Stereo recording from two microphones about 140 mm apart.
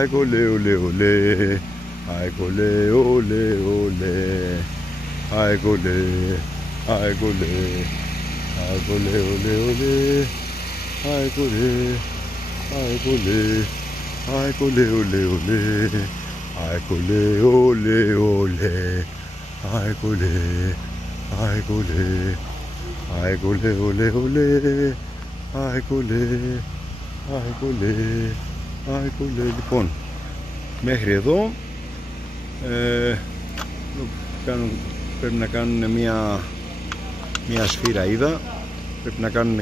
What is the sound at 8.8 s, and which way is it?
Speech, 90° left.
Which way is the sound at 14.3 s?
20° left (ahead or behind).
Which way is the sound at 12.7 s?
90° left.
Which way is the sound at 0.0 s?
25° left (ahead or behind).